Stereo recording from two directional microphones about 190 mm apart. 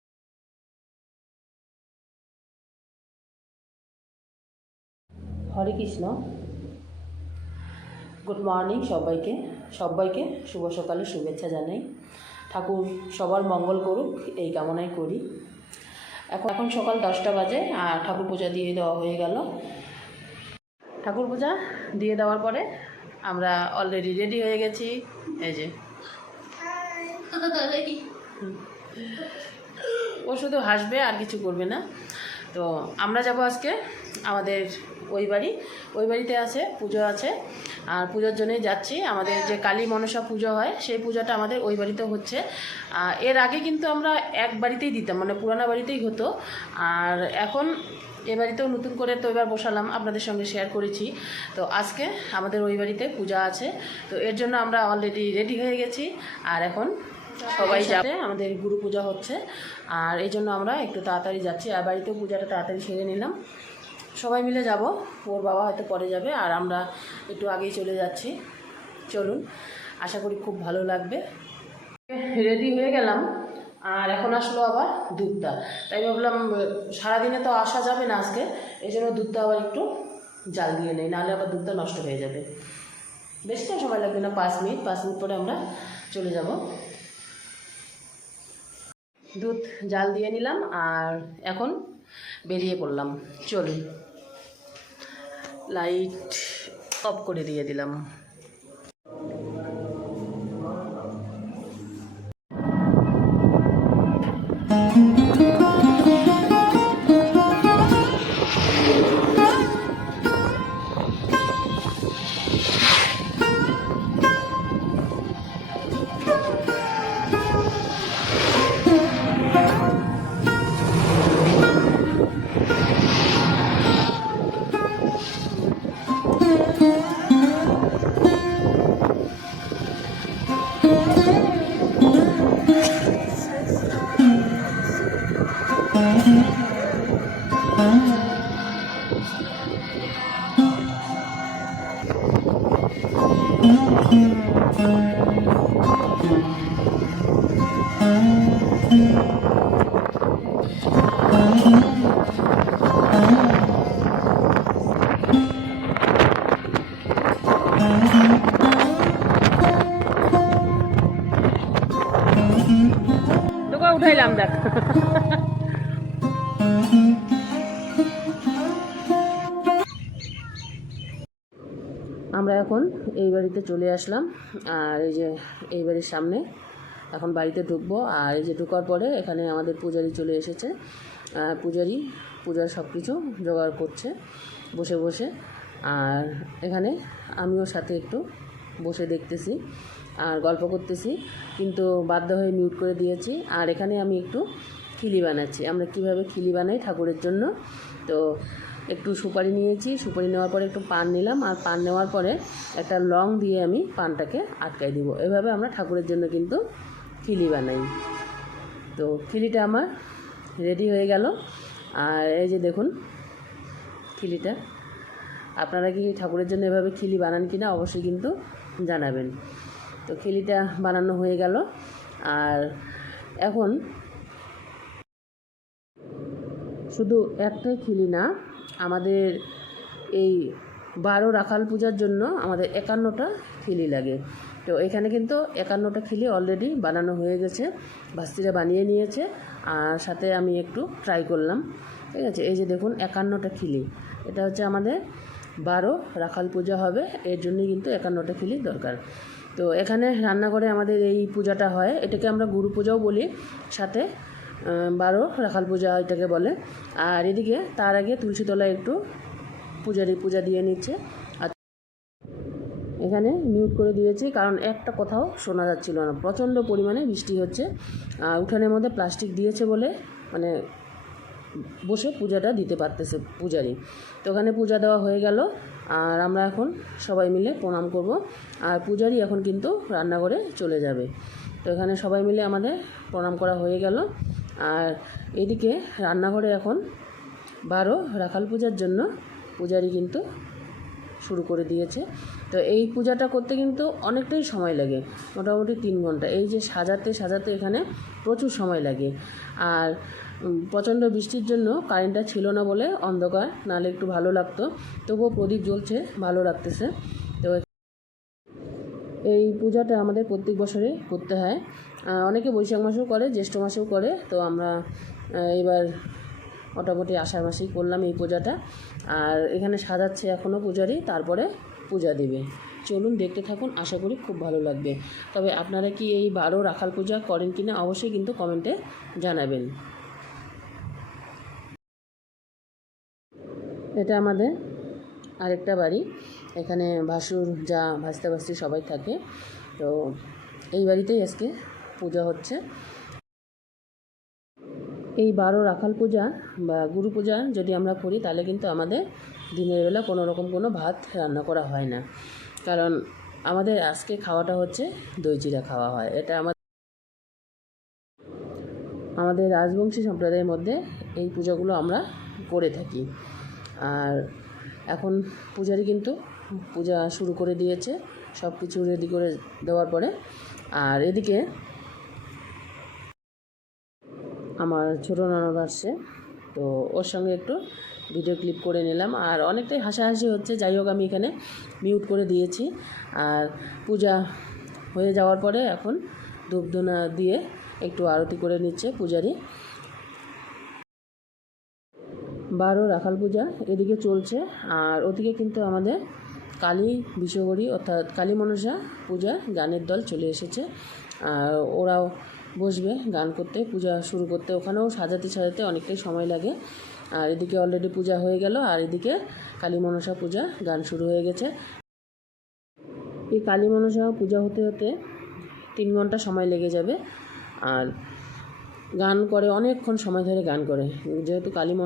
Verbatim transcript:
হরে Krishna. Good morning সবাইকে সবাইকে শুভ সকালে শুভেচ্ছা জানাই। ঠাকুর সবার মঙ্গল করুক এই কামনাই করি। এখন এখন সকাল দশটা বাজে আর ঠাকুর পূজা দিয়ে দেওয়া হয়ে গেল। ঠাকুর পূজা দিয়ে দেওয়ার পরে আমরা অলরেডি রেডি হয়ে গেছি। এই যে ও শুধু হাসবে আর কিছু করবে না। তো আমরা যাব আজকে আমাদের ওই বাড়ি, ওই বাড়িতে আছে পুজো আছে আর পুজোর জন্যই যাচ্ছি। আমাদের যে কালী মনসা পুজো হয় সেই পূজাটা আমাদের ওই বাড়িতে হচ্ছে। এর আগে কিন্তু আমরা এক বাড়িতেই দিতাম, মানে পুরানা বাড়িতেই হতো। আর এখন এ বাড়িতেও নতুন করে তো এবার বসালাম, আপনাদের সঙ্গে শেয়ার করেছি। তো আজকে আমাদের ওই বাড়িতে পূজা আছে, তো এর জন্য আমরা অলরেডি রেডি হয়ে গেছি। আর এখন সবাই যাবে, আমাদের গুরু পূজা হচ্ছে আর এই জন্য আমরা একটু তাড়াতাড়ি যাচ্ছি। আর বাড়িতেও পূজাটা তাড়াতাড়ি সেরে নিলাম। সবাই মিলে যাব, ওর বাবা হয়তো পরে যাবে আর আমরা একটু আগেই চলে যাচ্ছি। চলুন, আশা করি খুব ভালো লাগবে। রেডি হয়ে গেলাম আর এখন আসলো আবার দুধটা, তাই ভাবলাম সারাদিনে তো আসা যাবে না আজকে, এই জন্য দুধটা আবার একটু জাল দিয়ে নেই, নাহলে আবার দুধটা নষ্ট হয়ে যাবে। বেশিটা সময় লাগবে না, পাঁচ মিনিট পাঁচ মিনিট পরে আমরা চলে যাব। দুধ জাল দিয়ে নিলাম আর এখন বেরিয়ে পড়লাম। চলুন, লাইট অফ করে দিয়ে দিলাম। উঠাইলাম দেখ। আমরা এখন এই বাড়িতে চলে আসলাম আর এই যে এই বাড়ির সামনে এখন বাড়িতে ঢুকবো। আর এই যে ঢোকার পরে এখানে আমাদের পূজারি চলে এসেছে। পূজারি পূজার সব কিছু জোগাড় করছে বসে বসে, আর এখানে আমিও সাথে একটু বসে দেখতেছি আর গল্প করতেছি, কিন্তু বাধ্য হয়ে মিউট করে দিয়েছি। আর এখানে আমি একটু খিলি বানাচ্ছি, আমরা কিভাবে খিলি বানাই ঠাকুরের জন্য। তো একটু সুপারি নিয়েছি, সুপারি নেওয়ার পরে একটু পান নিলাম আর পান নেওয়ার পরে একটা লং দিয়ে আমি পানটাকে আটকাই দিব। এভাবে আমরা ঠাকুরের জন্য কিন্তু খিলি বানাই। তো খিলিটা আমার রেডি হয়ে গেল। আর এই যে দেখুন খিলিটা, আপনারা কি ঠাকুরের জন্য এভাবে খিলি বানান কিনা অবশ্যই কিন্তু জানাবেন। তো খিলিটা বানানো হয়ে গেল আর এখন শুধু একটাই খিলি না, আমাদের এই বারো রাখাল পূজার জন্য আমাদের একান্নটা খিলি লাগে। তো এখানে কিন্তু একান্নটা খিলি অলরেডি বানানো হয়ে গেছে, ভাস্তিরা বানিয়ে নিয়েছে, আর সাথে আমি একটু ট্রাই করলাম। ঠিক আছে, এই যে দেখুন একান্নটা খিলি, এটা হচ্ছে আমাদের বারো রাখাল পূজা হবে, এর জন্যই কিন্তু একান্নটা খিলি দরকার। তো এখানে রান্নাঘরে আমাদের এই পূজাটা হয়, এটাকে আমরা গুরু পূজাও বলি, সাথে বারো রাখাল পূজা এটাকে বলে। আর এদিকে তার আগে তুলসী তলায় একটু পূজারি পূজা দিয়ে নিচ্ছে। আর এখানে মিউট করে দিয়েছি কারণ একটা কথাও শোনা যাচ্ছিল না, প্রচণ্ড পরিমাণে বৃষ্টি হচ্ছে। আর উঠানের মধ্যে প্লাস্টিক দিয়েছে বলে মানে বসে পূজাটা দিতে পারতেছে পূজারি। তো ওখানে পূজা দেওয়া হয়ে গেল, আর আমরা এখন সবাই মিলে প্রণাম করব। আর পূজারি এখন কিন্তু রান্নাঘরে চলে যাবে। তো এখানে সবাই মিলে আমাদের প্রণাম করা হয়ে গেল। আর এদিকে রান্নাঘরে এখন বারো রাখাল পূজার জন্য পূজারি কিন্তু শুরু করে দিয়েছে। তো এই পূজাটা করতে কিন্তু অনেকটাই সময় লাগে, মোটামুটি তিন ঘন্টা। এই যে সাজাতে সাজাতে এখানে প্রচুর সময় লাগে। আর প্রচণ্ড বৃষ্টির জন্য কারেন্টটা ছিল না বলে অন্ধকার, নাহলে একটু ভালো লাগতো, তবুও প্রদীপ জ্বলছে, ভালো লাগতেছে। তো এই পূজাটা আমাদের প্রত্যেক বছরে করতে হয়। অনেকে বৈশাখ মাসেও করে, জ্যৈষ্ঠ মাসেও করে। তো আমরা এবার মোটামুটি আষাঢ় মাসেই করলাম এই পূজাটা। আর এখানে সাজাচ্ছে এখনও পূজারি, তারপরে পূজা দেবে। চলুন দেখতে থাকুন, আশা করি খুব ভালো লাগবে। তবে আপনারা কি এই বারো রাখাল পূজা করেন কিনা অবশ্যই কিন্তু কমেন্টে জানাবেন। এটা আমাদের আরেকটা বাড়ি, এখানে ভাসুর যা ভাস্তা ভাস্তি সবাই থাকে। তো এই বাড়িতেই আজকে পূজা হচ্ছে। এই বারো রাখাল পূজা বা গুরু পূজা যদি আমরা করি তাহলে কিন্তু আমাদের দিনের বেলা কোনো রকম কোনো ভাত রান্না করা হয় না, কারণ আমাদের আজকে খাওয়াটা হচ্ছে দই চিড়া খাওয়া হয়। এটা আমাদের আমাদের রাজবংশী সম্প্রদায়ের মধ্যে এই পূজাগুলো আমরা করে থাকি। আর এখন পূজারি কিন্তু পূজা শুরু করে দিয়েছে, সব কিছু রেডি করে দেওয়ার পরে। আর এদিকে আমার ছোটো ননদ আসছে, তো ওর সঙ্গে একটু ভিডিও ক্লিপ করে নিলাম। আর অনেকটাই হাসাহাসি হচ্ছে, যাই হোক আমি এখানে মিউট করে দিয়েছি। আর পূজা হয়ে যাওয়ার পরে এখন ধূপধুনা দিয়ে একটু আরতি করে নিচ্ছে পূজারি। বারো রাখাল পূজা এদিকে চলছে, আর ওদিকে কিন্তু আমাদের কালী বিশ্বহরি অর্থাৎ কালী মনসা পূজা গানের দল চলে এসেছে। আর ওরাও বসবে গান করতে, পূজা শুরু করতে। ওখানেও সাজাতে সাজাতে অনেকটাই সময় লাগে। আর এদিকে অলরেডি পূজা হয়ে গেল, আর এদিকে কালী মনসা পূজা গান শুরু হয়ে গেছে। এই কালী মনসা পূজা হতে হতে তিন ঘন্টা সময় লেগে যাবে। আর গান করে অনেকক্ষণ সময় ধরে গান করে, যেহেতু কালী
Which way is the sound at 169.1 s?
Centre (ahead or behind).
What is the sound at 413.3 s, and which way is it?
Speech, 15° left (ahead or behind).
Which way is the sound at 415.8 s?
10° left (ahead or behind).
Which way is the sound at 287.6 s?
10° left (ahead or behind).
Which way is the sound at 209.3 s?
15° left (ahead or behind).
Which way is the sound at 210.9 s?
15° left (ahead or behind).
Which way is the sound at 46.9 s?
Centre (ahead or behind).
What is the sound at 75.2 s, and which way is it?
A man's voice, 5° left (ahead or behind).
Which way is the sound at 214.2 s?
10° left (ahead or behind).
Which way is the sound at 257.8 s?
10° left (ahead or behind).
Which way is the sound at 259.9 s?
10° left (ahead or behind).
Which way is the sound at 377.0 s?
15° left (ahead or behind).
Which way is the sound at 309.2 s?
15° left (ahead or behind).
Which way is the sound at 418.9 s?
15° left (ahead or behind).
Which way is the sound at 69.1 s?
5° left (ahead or behind).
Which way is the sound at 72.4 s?
5° right (ahead or behind).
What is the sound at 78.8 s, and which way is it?
A man's voice, 5° right (ahead or behind).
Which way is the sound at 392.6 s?
20° left (ahead or behind).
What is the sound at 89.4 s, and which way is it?
A man's voice, centre (ahead or behind).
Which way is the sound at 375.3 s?
15° left (ahead or behind).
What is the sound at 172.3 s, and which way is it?
Speech, 15° left (ahead or behind).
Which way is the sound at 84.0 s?
5° left (ahead or behind).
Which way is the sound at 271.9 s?
10° left (ahead or behind).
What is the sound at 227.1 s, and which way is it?
Speech, 15° left (ahead or behind).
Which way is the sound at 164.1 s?
15° right (ahead or behind).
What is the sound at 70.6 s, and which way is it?
A woman's voice, 5° left (ahead or behind).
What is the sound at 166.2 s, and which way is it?
Music, centre (ahead or behind).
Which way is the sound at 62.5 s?
10° left (ahead or behind).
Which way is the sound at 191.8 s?
15° left (ahead or behind).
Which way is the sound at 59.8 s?
Centre (ahead or behind).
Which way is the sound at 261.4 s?
10° left (ahead or behind).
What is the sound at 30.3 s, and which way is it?
A woman's voice, 5° left (ahead or behind).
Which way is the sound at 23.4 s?
10° left (ahead or behind).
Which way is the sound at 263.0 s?
15° left (ahead or behind).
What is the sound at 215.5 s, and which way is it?
Speech, 15° left (ahead or behind).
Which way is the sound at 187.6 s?
15° left (ahead or behind).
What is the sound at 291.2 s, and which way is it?
Speech, 10° left (ahead or behind).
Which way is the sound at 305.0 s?
10° left (ahead or behind).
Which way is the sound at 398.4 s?
15° left (ahead or behind).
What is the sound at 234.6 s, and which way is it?
Speech, 10° left (ahead or behind).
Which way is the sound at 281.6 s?
10° left (ahead or behind).